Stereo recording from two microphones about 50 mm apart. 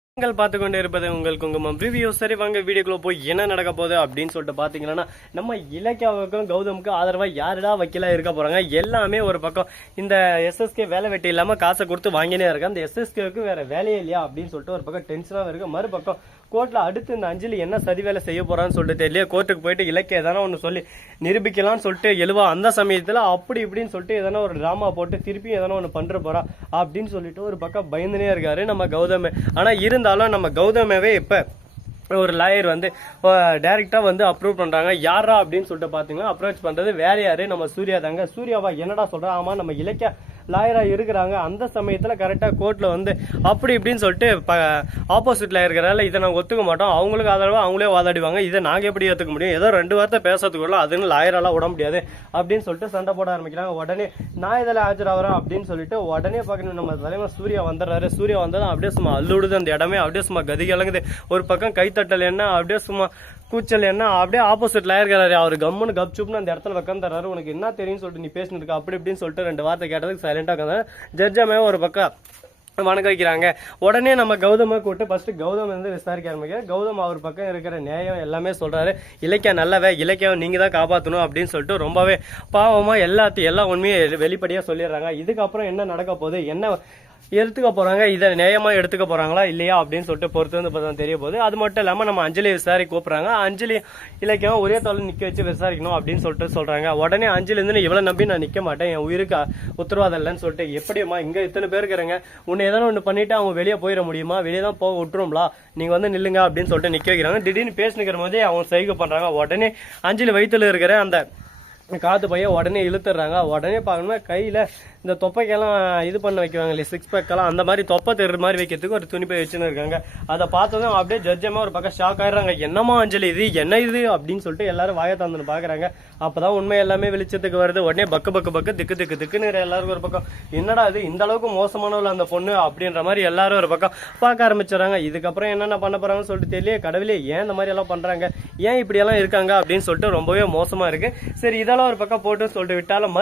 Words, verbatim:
நீங்கள் பார்த்து கொண்டு இருப்பது உங்கள் குங்குமம் ரிவ்யூ. சரி வாங்க வீடியோக்குள்ள போய் என்ன நடக்க போகுது அப்படின்னு சொல்லிட்டு பார்த்தீங்கன்னா, நம்ம இலக்கியாவுக்கும் கௌதமுக்கும் ஆதரவாக யாருடா வக்கீலா இருக்க போறாங்க. எல்லாமே ஒரு பக்கம் இந்த எஸ்எஸ்கே வேலை வெட்டி இல்லாமல் காசை கொடுத்து வாங்கினே இருக்கு. அந்த எஸ்எஸ்கேவுக்கு வேற வேலையே இல்லையா அப்படின்னு சொல்லிட்டு ஒரு பக்கம் டென்ஷனாக இருக்கு. மறுபக்கம் கோர்ட்ல அடுத்து இந்த அஞ்சலி என்ன சதி வேலை செய்ய போறான்னு சொல்லிட்டு தெரியல. கோர்ட்டுக்கு போயிட்டு இலக்கிய எதனா ஒன்று சொல்லி நிரூபிக்கலாம்னு சொல்லிட்டு எழுவா. அந்த சமயத்தில் அப்படி இப்படின்னு சொல்லிட்டு எதனா ஒரு டிராமா போட்டு திருப்பி எதனா ஒன்று பண்ற போறா அப்படின்னு சொல்லிட்டு ஒரு பக்கம் பயந்துனே இருக்காரு நம்ம கௌதம். ஆனா இருந்தாலும் நம்ம கௌதமவே இப்ப ஒரு லாயர் வந்து டைரக்டா வந்து அப்ரூவ் பண்றாங்க. யாரா அப்படின்னு சொல்லிட்டு பாத்தீங்கன்னா அப்ரோச் பண்றது வேற யாரு, நம்ம சூர்யா தாங்க. சூர்யாவா என்னடா சொல்ற? ஆமா, நம்ம இலக்கிய லாயரா இருக்கிறாங்க. அந்த சமயத்துல கரெக்டா கோர்ட்ல வந்து அப்படி இப்படின்னு சொல்லிட்டு ஆப்போசிட்ல இருக்கிறதால இதை நாங்க ஒத்துக்க மாட்டோம், அவங்களுக்கு ஆதரவா அவங்களே வாதாடிவாங்க, இதை நாங்க எப்படி ஏத்துக்க முடியும், ஏதோ ரெண்டு வார்த்தை பேசுறதுக்குள்ள அதுன்னு லாயரால விட முடியாது அப்படின்னு சொல்லிட்டு சண்டை போட ஆரம்பிக்கிறாங்க. உடனே நான் இதில் ஆஜராகிறேன் அப்படின்னு சொல்லிட்டு உடனே பார்க்கணும் நம்ம தலைவர் சூர்யா வந்துடுறாரு. சூர்யா வந்ததும் அப்படியே சும்மா அள்ளுடுது அந்த இடமே, அப்படியே சும்மா கதி கலங்குது. ஒரு பக்கம் கைத்தட்டல் என்ன, அப்படியே சும்மா கூச்சல் என்ன, அப்படியே ஆப்போசிட்ல இருக்கிறாரு. அவர் கம்முன்னு கப்சுப்னு அந்த இடத்துல உட்காந்துறாரு. உனக்கு என்ன தெரியும் சொல்லிட்டு நீ பேசிட்டு இருக்க அப்படி இப்படின்னு சொல்லிட்டு ரெண்டு வார்த்தை கேட்டதுக்கு சைலண்டா உட்காந்து ஜட்ஜாமே ஒரு பக்கம் வணக்க வைக்கிறாங்க. உடனே நம்ம கௌதம கூட்டு ஃபர்ஸ்ட் கௌதம் வந்து விசாரிக்க ஆரம்பிக்கிறார். கௌதம் அவர் பக்கம் இருக்கிற நியாயம் எல்லாமே சொல்றாரு. இலக்கியா நல்லவே, இலக்கியாவை நீங்க தான் காப்பாற்றணும் அப்படின்னு சொல்லிட்டு ரொம்பவே பாவமா எல்லாத்தையும் எல்லா உண்மையும் வெளிப்படையா சொல்லிடுறாங்க. இதுக்கப்புறம் என்ன நடக்க போகுது, என்ன எடுத்துக்க போறாங்க, இதை நியாயமா எடுத்துக்க போறாங்களா இல்லையா அப்படின்னு சொல்லிட்டு பொறுத்து வந்து பார்த்தா தெரிய போகுது. அது மட்டும் இல்லாம நம்ம அஞ்சலி விசாரிக்க கூப்பிடுறாங்க. அஞ்சலி இலக்கியம் ஒரே தோலை நிக்க வச்சு விசாரிக்கணும் அப்படின்னு சொல்லிட்டு சொல்றாங்க. உடனே அஞ்சலி இருந்து இவ்வளவு நம்பி நான் நிக்க மாட்டேன், என் உயிருக்கு உத்தரவாதம் இல்லைன்னு சொல்லிட்டு, எப்படிமா இங்க இத்தனை பேர் இருக்கிறாங்க, உன்னை ஏதாவது ஒன்று பண்ணிட்டு அவங்க வெளியே போயிட முடியுமா, வெளியே தான் போக விட்டுரும்லா, நீங்க வந்து நில்லுங்க அப்படின்னு சொல்லிட்டு நிக்க வைக்கிறாங்க. திடீர்னு பேசினுக்கிற போதே அவங்க சைகை பண்றாங்க. உடனே அஞ்சலி வயிற்றுல இருக்கிற அந்த காத்து பைய உடனே இழுத்துறாங்க. உடனே பார்க்கணும்னா கையில இந்த தொப்பைக்கெல்லாம் இது பண்ண வைக்குவாங்க இல்லையா, சிக்ஸ் பேக்கெல்லாம், அந்த மாதிரி தொப்பை தெரு மாதிரி வைக்கிறதுக்கு ஒரு துணி பை வச்சுன்னு இருக்காங்க. அதை பார்த்ததும் அப்படியே ஜட்ஜமா ஒரு பக்கம் ஷாக் ஆயிடுறாங்க. என்னமா அஞ்சலி இது, என்ன இது அப்படின்னு சொல்லிட்டு எல்லாரும் வாயை தந்துன்னு பாக்குறாங்க. அப்பதான் உண்மை எல்லாமே வெளிச்சத்துக்கு வருது. உடனே பக்கு பக்கு பக்கு திக்கு திக்கு திக்குன்னு எல்லாருக்கும் ஒரு பக்கம் என்னடா இது இந்த அளவுக்கு மோசமானவள் அந்த பொண்ணு அப்படின்ற மாதிரி எல்லாரும் ஒரு பக்கம் பார்க்க ஆரம்பிச்சிடறாங்க. இதுக்கப்புறம் என்னென்ன பண்ண போறாங்கன்னு சொல்லிட்டு தெரியல. கடவுளே ஏன் இந்த மாதிரி எல்லாம் பண்றாங்க, ஏன் இப்படி எல்லாம் இருக்காங்க அப்படின்னு சொல்லிட்டு ரொம்பவே மோசமா இருக்கு. சரி இதெல்லாம் ஒரு பக்கம் போட்டு சொல்லிட்டு விட்டாலும்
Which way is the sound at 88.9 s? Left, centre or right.
Left.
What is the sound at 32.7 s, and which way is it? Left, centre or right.
Speech, left.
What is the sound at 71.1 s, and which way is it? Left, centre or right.
Speech, left.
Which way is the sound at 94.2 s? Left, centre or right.
Left.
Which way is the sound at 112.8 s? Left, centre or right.
Centre.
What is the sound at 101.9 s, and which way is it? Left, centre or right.
Speech, centre.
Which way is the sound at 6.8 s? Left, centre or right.
Centre.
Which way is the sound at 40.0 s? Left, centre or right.
Centre.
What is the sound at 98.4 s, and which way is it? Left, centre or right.
Speech, left.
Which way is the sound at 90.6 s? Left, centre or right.
Left.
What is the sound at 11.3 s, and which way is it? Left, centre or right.
Speech, centre.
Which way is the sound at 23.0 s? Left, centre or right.
Left.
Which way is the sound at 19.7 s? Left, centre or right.
Left.